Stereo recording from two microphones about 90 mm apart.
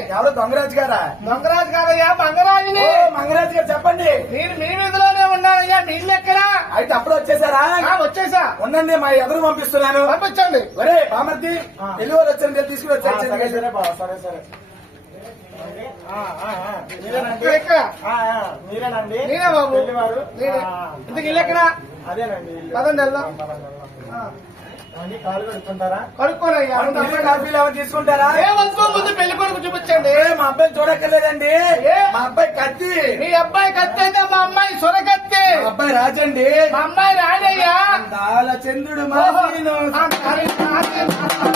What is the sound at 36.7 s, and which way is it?
Speech, 5° left (ahead or behind).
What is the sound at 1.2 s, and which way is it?
Speech, 35° left (ahead or behind).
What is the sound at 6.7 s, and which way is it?
A woman's voice, 35° right (ahead or behind).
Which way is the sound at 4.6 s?
25° left (ahead or behind).